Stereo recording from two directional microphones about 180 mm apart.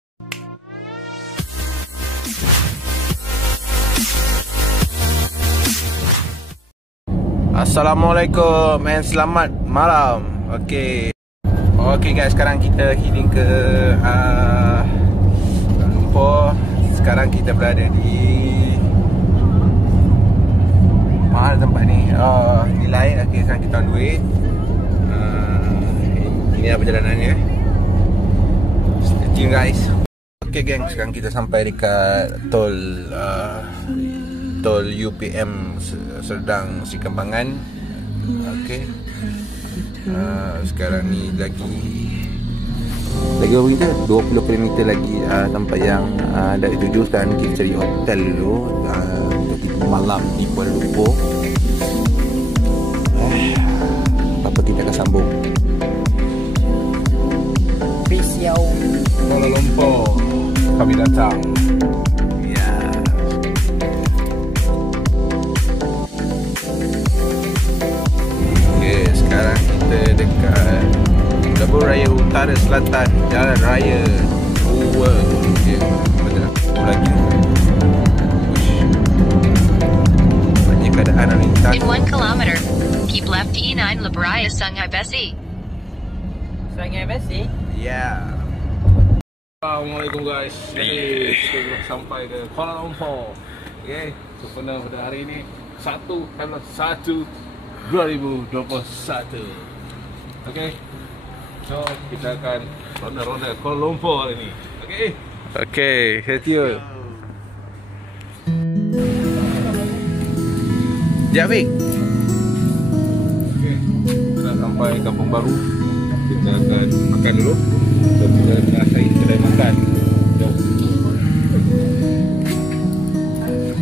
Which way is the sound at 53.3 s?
20° right (ahead or behind).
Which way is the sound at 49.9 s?
20° right (ahead or behind).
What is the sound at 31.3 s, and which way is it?
Speech, 25° right (ahead or behind).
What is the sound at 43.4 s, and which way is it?
Speech, 20° right (ahead or behind).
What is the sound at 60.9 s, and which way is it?
Music, centre (ahead or behind).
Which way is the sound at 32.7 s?
Centre (ahead or behind).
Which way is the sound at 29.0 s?
Centre (ahead or behind).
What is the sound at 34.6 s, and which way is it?
Speech, 5° right (ahead or behind).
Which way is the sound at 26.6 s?
5° right (ahead or behind).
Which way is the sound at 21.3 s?
15° right (ahead or behind).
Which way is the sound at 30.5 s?
10° right (ahead or behind).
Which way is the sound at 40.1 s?
5° right (ahead or behind).